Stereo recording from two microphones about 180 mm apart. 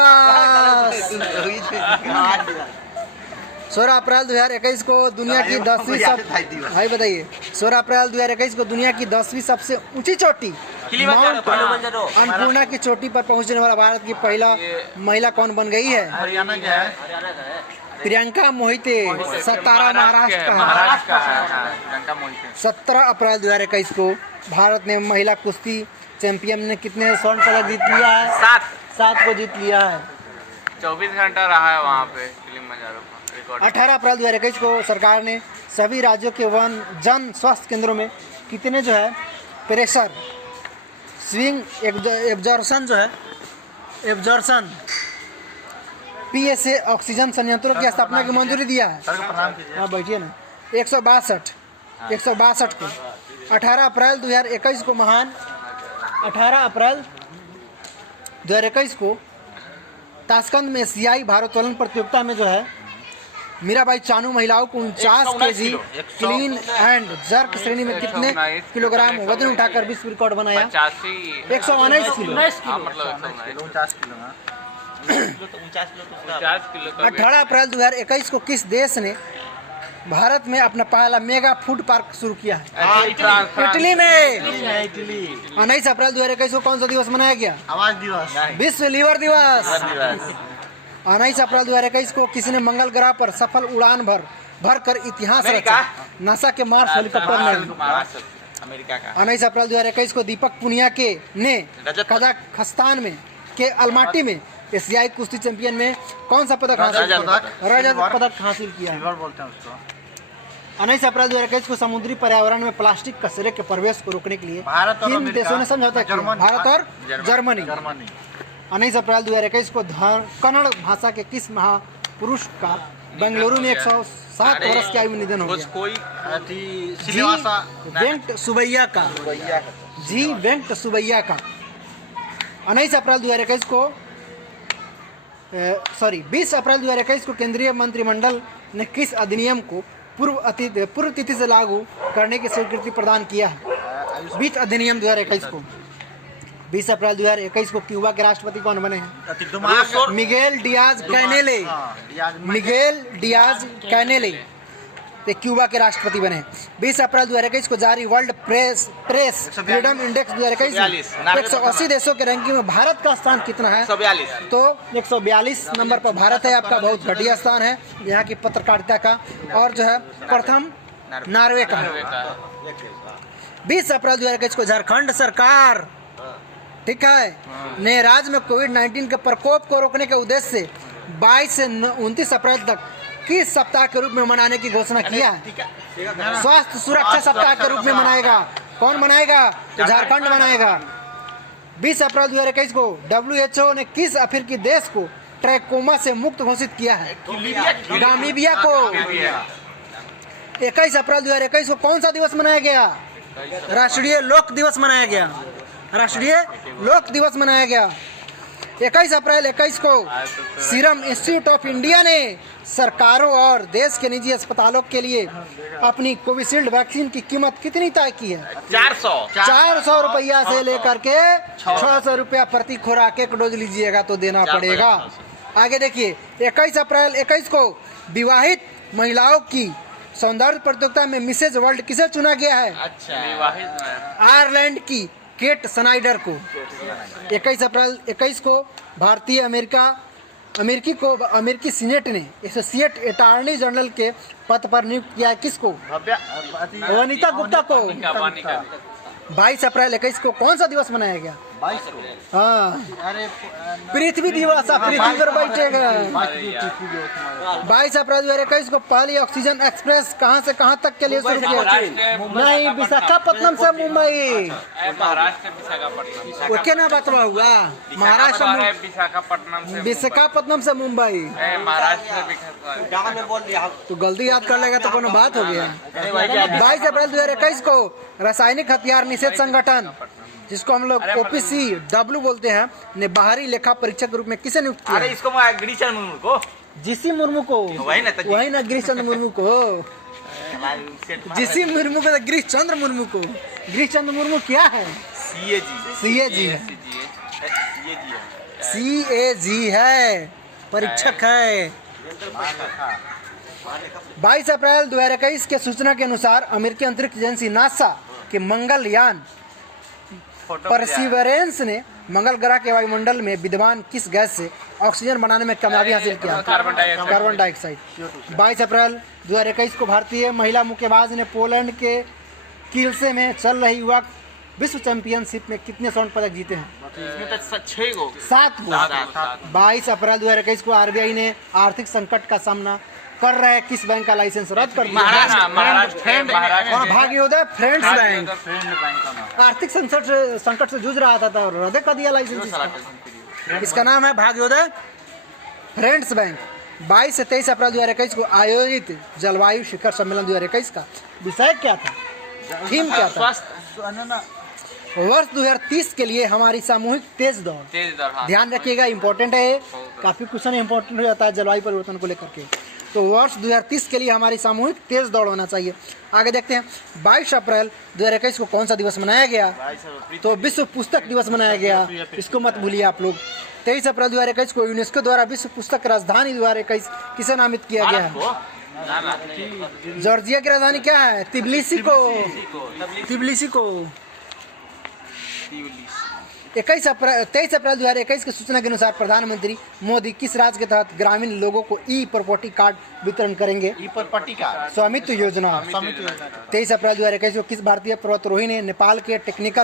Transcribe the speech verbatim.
सोलह अप्रैल दो हजार इक्कीस को दुनिया की दसवीं सब भाई बताइए सोलह अप्रैल दो हजार इक्कीस को दुनिया की दसवीं सबसे ऊंची चोटी माउंट अन्नपूर्णा की चोटी पर पहुंचने वाला भारत की पहला महिला कौन बन गई है? हरियाणा का है प्रियंका मोहिते, सतारा महाराष्ट्र का। सत्रह अप्रैल दो हजार इक्कीस को भारत ने महिला कुश्ती चैंपियन ने कितने स्वर्ण पदक जीत लिया है? सात सात को जीत लिया है। चौबीस घंटा रहा है वहाँ पे किलिमंजारो। अठारह अप्रैल दो हजार इक्कीस को सरकार ने सभी राज्यों के वन जन स्वास्थ्य केंद्रों में कितने जो है प्रेशर स्विंग एब्जॉर्प्शन जो है absorption P S A oxygen संयंत्रों की स्थापना की मंजूरी दिया है। हाँ बैठिए ना। एक सौ बासठ एक सौ बासठ के अठारह अप्रैल दो हजार इक्कीस को महान अठारह अप्रैल दो हजार इक्कीस को ताशकंद में एशियाई भारोत्तोलन प्रतियोगिता में जो है मीराबाई चानू महिलाओं को उनचास के जी क्लीन एंड जर्क श्रेणी में कितने किलोग्राम वजन उठाकर विश्व रिकॉर्ड बनाया? एक सौ उन्नीस किलो। अठारह अप्रैल दो हजार इक्कीस को किस देश ने भारत में अपना पहला मेगा फूड पार्क शुरू किया है? इटली में। इटली। उन्नीस अप्रैल दो हजार इक्कीस को कौन सा दिवस मनाया गया? आवाज दिवस। विश्व लीवर दिवस। उन्नीस अप्रैल दो हजार इक्कीस को किसी ने मंगल ग्रह पर सफल उड़ान भर भर कर इतिहास रचा? नासा के मार्स हेलीकॉप्टर में। उन्नीस अप्रैल दो हजार इक्कीस को दीपक पुनिया के ने कजाकिस्तान में के अलमाटी में एशियाई कुश्ती चैंपियन में कौन सा पदक हासिल किया? रजत पदक हासिल किया। उन्नीस अप्रैल दो हजार इक्कीस को समुद्री पर्यावरण में प्लास्टिक कचरे के प्रवेश को रोकने के लिए तीन देशों ने समझौता किया, भारत और जर्मनी। उन्नीस अप्रैल दो हजार इक्कीस को कन्नड़ भाषा के किस महापुरुष का बेंगलुरु में एक सौ सात वर्ष की आयु में निधन हो गया? वेंकट सुबैया का जी वेंकट सुबैया का। उन्नीस अप्रैल दो हजार इक्कीस को सॉरी बीस अप्रैल दो हजार इक्कीस को केंद्रीय मंत्रिमंडल ने किस अधिनियम को पूर्व अतिथि पूर्व तिथि से लागू करने की स्वीकृति प्रदान किया है? बीस अधिनियम दो हजार इक्कीस को। बीस अप्रैल दो हजार इक्कीस को क्यूबा के राष्ट्रपति कौन बने हैं? Miguel Diaz कैनेले। Miguel Diaz कैनेले Cuba के राष्ट्रपति बने हैं। बीस अप्रैल दो हजार इक्कीस को जारी world press press freedom index दो हजार इक्कीस एक सौ अस्सी देशों के रैंकिंग में भारत का स्थान कितना है? तो एक सौ बयालीस नंबर पर भारत है। आपका बहुत घटिया स्थान है यहाँ की पत्रकारिता का। और जो है प्रथम नॉर्वे का। बीस अप्रैल दो हजार इक्कीस को झारखंड सरकार ठीक है ने राज्य में कोविड नाइन्टीन के प्रकोप को रोकने के उद्देश्य से बाईस से उनतीस अप्रैल तक किस सप्ताह के रूप में मनाने की घोषणा किया है? स्वास्थ्य सुरक्षा सप्ताह के रूप में मनाएगा। कौन मनाएगा? तो झारखंड मनाएगा। बीस अप्रैल दो हजार इक्कीस को डब्ल्यू एच ओ ने किस अफ्रीकी देश को ट्रैकोमा से मुक्त घोषित किया है? गामीबिया को। इक्कीस अप्रैल दो हजार इक्कीस को कौन सा दिवस मनाया गया? राष्ट्रीय लोक दिवस मनाया गया। राष्ट्रीय लोक दिवस मनाया गया। इक्कीस अप्रैल इक्कीस को सीरम इंस्टीट्यूट ऑफ इंडिया ने सरकारों और देश के निजी अस्पतालों के लिए अपनी कोविशील्ड वैक्सीन की कीमत कितनी तय की है? चार सौ चार सौ रुपया से लेकर के छह सौ रुपया प्रति खुराक एक डोज लीजिएगा तो देना पड़ेगा। आगे देखिए, इक्कीस अप्रैल इक्कीस को विवाहित महिलाओं की सौंदर्य प्रतियोगिता में मिसेज वर्ल्ड किसे चुना गया है? अच्छा, विवाहित आयरलैंड की केट स्नाइडर को। इक्कीस अप्रैल इक्कीस को भारतीय अमेरिका अमेरिकी को अमेरिकी सीनेट ने एसोसिएट अटॉर्नी जनरल के पद पर नियुक्त किया है। किसको? वनिता गुप्ता को। बाईस अप्रैल इक्कीस को कौन सा दिवस मनाया गया? बाईस को हाँ पृथ्वी दिवस। पृथ्वी पर बैठेगा। बाईस अप्रैल दो हजार इक्कीस को पहली ऑक्सीजन एक्सप्रेस कहां से कहां तक के लिए शुरू किया? नहीं, विशाखापट्टनम से मुंबई। ओके ना बतवा हुआ? महाराष्ट्र विशाखापट्टनम विशाखापट्टनम से मुंबई। तो गलती याद कर लेगा तो कोनो बात हो गया। बाईस अप्रैल दो हजार इक्कीस को रासायनिक हथियार निषेध संगठन, जिसको हम लोग ओपीसी डब्ल्यू बोलते हैं, ने बाहरी लेखा परीक्षक के रूप में किसे नियुक्त किया? अरे इसको गिरीशचंद्र मुर्मू को। जीसी मुर्मू को वही ना वही ना गिरीशचंद्र मुर्मू को। जीसी मुर्मू को गिरीशचंद्र मुर्मू को। गिरीशचंद्र मुर्मू क्या है? सीएजी सीएजी है सीएजी है परीक्षक है। बाईस अप्रैल दो हजार इक्कीस के सूचना के अनुसार अमेरिकी अंतरिक्ष एजेंसी नासा के मंगलयान परसिवरेंस ने मंगल ग्रह के वायुमंडल में विद्यमान किस गैस से ऑक्सीजन बनाने में कामयाबी हासिल किया? Carbon dioxide. बाईस अप्रैल दो हजार इक्कीस को भारतीय महिला मुक्केबाज ने पोलैंड के किल्से में चल रही युवा विश्व चैंपियनशिप में कितने स्वर्ण पदक जीते हैं? सात गो। बाईस अप्रैल दो हजार इक्कीस को आरबीआई ने आर्थिक संकट का सामना कर रहे किस बैंक का लाइसेंस रद्द कर दिया? भाग्योदय फ्रेंड्स बैंक। आर्थिक संकट संकट से जूझ रहा था तो रद्द कर दिया लाइसेंस इसका। इसका नाम है भाग्योदय फ्रेंड्स बैंक। बाईस से तेईस अप्रैल दो हजार इक्कीस को आयोजित जलवायु शिखर सम्मेलन दो हजार इक्कीस का विषय क्या था? थीम क्या था? वर्ष दो हजार तीस के लिए हमारी सामूहिक तेज दौड़। तेज दौड़ हाँ। ध्यान रखिएगा, इंपॉर्टेंट है, काफी क्वेश्चन इंपॉर्टेंट हो जाता है जलवायु परिवर्तन को लेकर के। तो वर्ष दो हजार तीस के लिए हमारी सामूहिक तेज दौड़ होना चाहिए। आगे देखते हैं, बाईस अप्रैल दो हजार इक्कीस को कौन सा दिवस मनाया गया? तो विश्व पुस्तक दिवस मनाया गया, इसको मत भूलिए आप लोग। तेईस अप्रैल दो हजार इक्कीस को यूनेस्को द्वारा विश्व पुस्तक राजधानी दो हजार इक्कीस किसे नामित किया गया है? जॉर्जिया की राजधानी क्या है? तिबिलिसी को। तिबिलिसी को। इक्कीस अप्रैल तेईस अप्रैल दो हजार इक्कीस की सूचना के अनुसार प्रधानमंत्री मोदी किस राज्य के तहत ग्रामीण लोगों को ई प्रॉपर्टी कार्ड वितरण करेंगे? ई प्रॉपर्टी कार्ड स्वामित्व योजना। तेईस अप्रैल दो हजार इक्कीस को किस भारतीय पर्वतारोही ने नेपाल के टेक्निकल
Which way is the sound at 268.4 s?
30° right (ahead or behind).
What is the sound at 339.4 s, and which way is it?
A man's voice, 55° right (ahead or behind).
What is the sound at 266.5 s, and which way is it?
A man's voice, 65° right (ahead or behind).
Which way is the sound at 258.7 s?
50° right (ahead or behind).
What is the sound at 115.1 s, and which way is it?
Speech, 45° right (ahead or behind).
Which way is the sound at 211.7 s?
55° right (ahead or behind).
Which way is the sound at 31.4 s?
Centre (ahead or behind).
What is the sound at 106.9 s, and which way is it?
A man's voice, 10° right (ahead or behind).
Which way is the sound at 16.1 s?
10° right (ahead or behind).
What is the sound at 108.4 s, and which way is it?
Speech, 30° right (ahead or behind).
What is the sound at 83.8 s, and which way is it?
A man's voice, 55° right (ahead or behind).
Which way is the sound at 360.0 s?
40° right (ahead or behind).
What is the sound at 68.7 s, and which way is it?
Speech, 50° right (ahead or behind).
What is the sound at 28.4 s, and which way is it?
A woman's voice, 10° right (ahead or behind).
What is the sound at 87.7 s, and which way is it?
Speech, centre (ahead or behind).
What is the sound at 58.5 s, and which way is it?
Speech, 50° right (ahead or behind).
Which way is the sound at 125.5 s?
Centre (ahead or behind).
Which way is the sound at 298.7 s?
65° right (ahead or behind).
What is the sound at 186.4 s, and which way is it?
Speech, 55° right (ahead or behind).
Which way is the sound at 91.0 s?
50° right (ahead or behind).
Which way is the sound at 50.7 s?
50° right (ahead or behind).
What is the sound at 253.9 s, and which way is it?
A man's voice, 55° right (ahead or behind).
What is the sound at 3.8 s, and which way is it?
A man's voice, 60° right (ahead or behind).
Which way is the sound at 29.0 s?
30° right (ahead or behind).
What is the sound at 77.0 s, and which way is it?
A man's voice, 55° right (ahead or behind).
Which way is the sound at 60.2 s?
55° right (ahead or behind).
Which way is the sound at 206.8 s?
55° right (ahead or behind).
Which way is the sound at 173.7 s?
55° right (ahead or behind).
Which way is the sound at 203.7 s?
65° right (ahead or behind).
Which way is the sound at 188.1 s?
50° right (ahead or behind).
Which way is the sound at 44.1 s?
90° right.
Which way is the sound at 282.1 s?
55° right (ahead or behind).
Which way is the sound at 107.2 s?
25° right (ahead or behind).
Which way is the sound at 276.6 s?
55° right (ahead or behind).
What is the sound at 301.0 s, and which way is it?
Speech, 75° right (ahead or behind).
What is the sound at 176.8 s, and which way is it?
Speech, 60° right (ahead or behind).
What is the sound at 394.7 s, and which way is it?
Speech, 45° right (ahead or behind).